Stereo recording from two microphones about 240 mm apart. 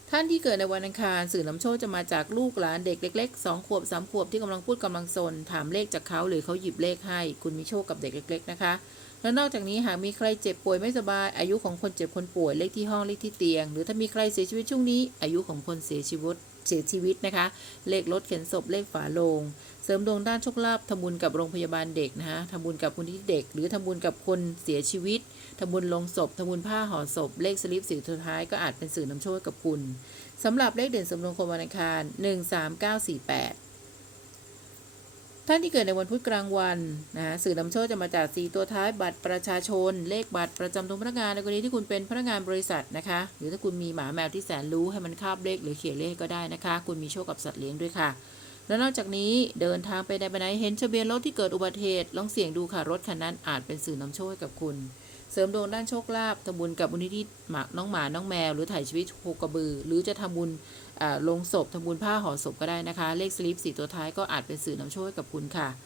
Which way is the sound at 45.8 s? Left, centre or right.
Left.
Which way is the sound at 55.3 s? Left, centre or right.
Centre.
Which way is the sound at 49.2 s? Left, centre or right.
Centre.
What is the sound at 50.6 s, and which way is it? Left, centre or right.
Speech, centre.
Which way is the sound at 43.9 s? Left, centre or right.
Centre.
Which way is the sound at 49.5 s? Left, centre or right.
Centre.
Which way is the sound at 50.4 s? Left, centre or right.
Left.